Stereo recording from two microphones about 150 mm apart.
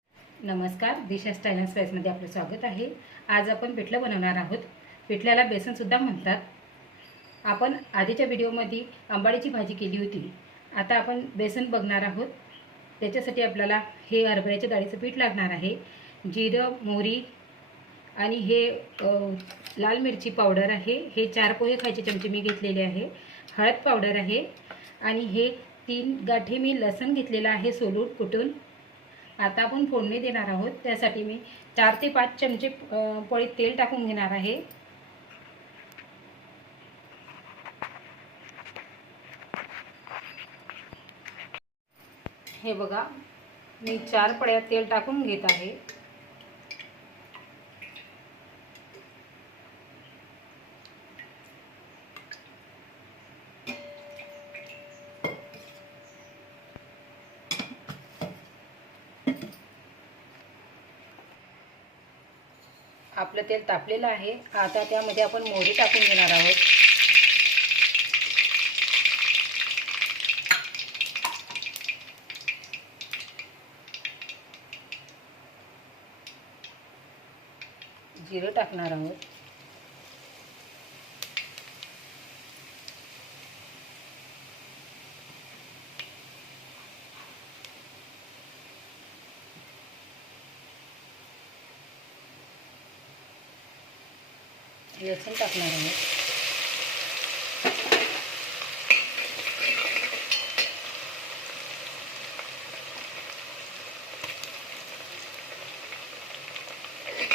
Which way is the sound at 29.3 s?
50° left (ahead or behind).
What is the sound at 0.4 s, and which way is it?
A woman's voice, 60° left (ahead or behind).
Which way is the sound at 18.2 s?
50° left (ahead or behind).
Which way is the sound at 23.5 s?
50° left (ahead or behind).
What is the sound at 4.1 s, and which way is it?
A woman's voice, 65° left (ahead or behind).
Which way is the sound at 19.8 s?
50° left (ahead or behind).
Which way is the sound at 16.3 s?
55° left (ahead or behind).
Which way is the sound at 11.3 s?
50° left (ahead or behind).